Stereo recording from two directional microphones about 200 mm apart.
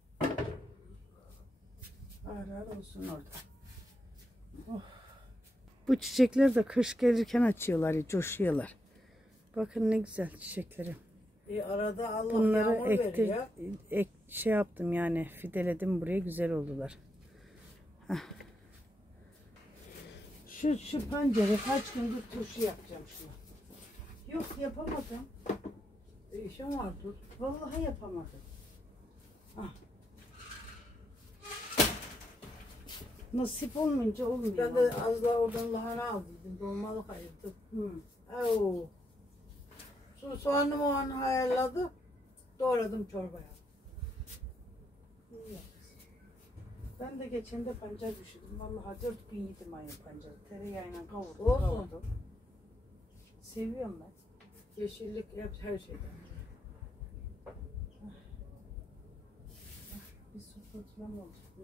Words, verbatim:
Hala olsun orada. Oh. Bu çiçekler de kış gelirken açıyorlar, coşuyorlar. Bakın ne güzel çiçekleri. E arada Allah bunları ekti, ek, şey yaptım yani fideledim buraya, güzel oldular. Heh. Şu şu pencere kaç gündür turşu yapacağım şunu. Yok yapamadım. E, işim var dur. Vallahi yapamadım. Ah. Nasip olmayınca olmuyor. Ben de az daha oradan lahana aldıydım. Dolmalık ayırdım. Hı. Oo. Su soğanı moğanı hayırladı. Doğradım çorbaya. Ben de geçen de pancar düşürdüm. Vallahi dört gün yedim aynı pancarı. Tereyağıyla kavurdum. kavurdum. Seviyorum ben. Yeşillik hep her şeyden. Bir su fırtınam olacak.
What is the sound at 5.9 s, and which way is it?
Speech, centre (ahead or behind).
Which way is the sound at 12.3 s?
10° right (ahead or behind).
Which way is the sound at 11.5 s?
35° left (ahead or behind).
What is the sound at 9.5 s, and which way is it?
Speech, 5° right (ahead or behind).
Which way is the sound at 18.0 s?
Centre (ahead or behind).